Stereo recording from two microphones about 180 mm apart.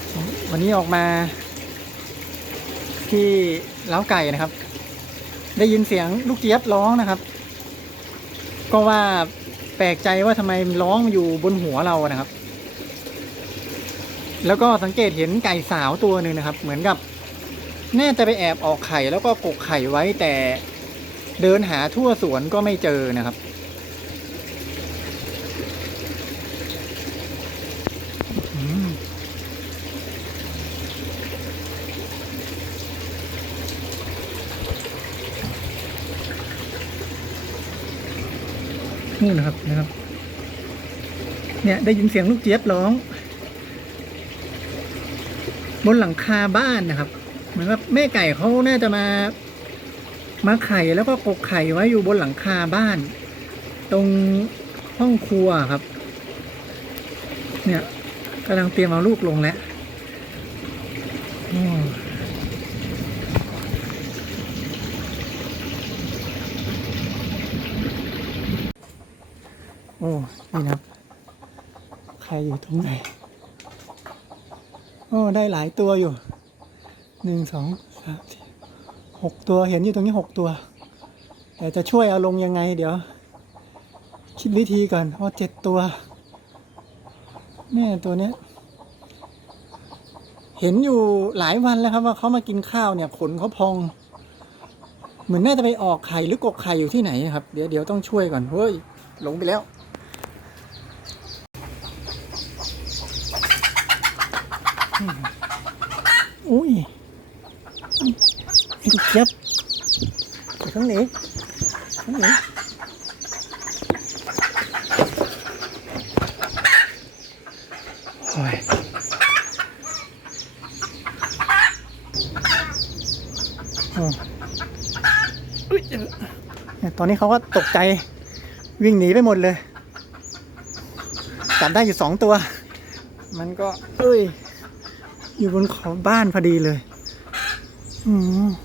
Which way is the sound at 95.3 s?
35° right (ahead or behind).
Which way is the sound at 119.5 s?
60° left (ahead or behind).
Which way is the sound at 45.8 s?
5° right (ahead or behind).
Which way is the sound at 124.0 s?
15° left (ahead or behind).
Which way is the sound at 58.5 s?
5° right (ahead or behind).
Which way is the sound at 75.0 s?
35° right (ahead or behind).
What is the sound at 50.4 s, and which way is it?
Speech, 10° right (ahead or behind).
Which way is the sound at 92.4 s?
35° right (ahead or behind).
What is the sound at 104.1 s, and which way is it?
Bird, 10° right (ahead or behind).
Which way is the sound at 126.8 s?
10° right (ahead or behind).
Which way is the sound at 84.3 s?
35° right (ahead or behind).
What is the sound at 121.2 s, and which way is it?
Chicken, 25° left (ahead or behind).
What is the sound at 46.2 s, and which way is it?
Speech, 5° right (ahead or behind).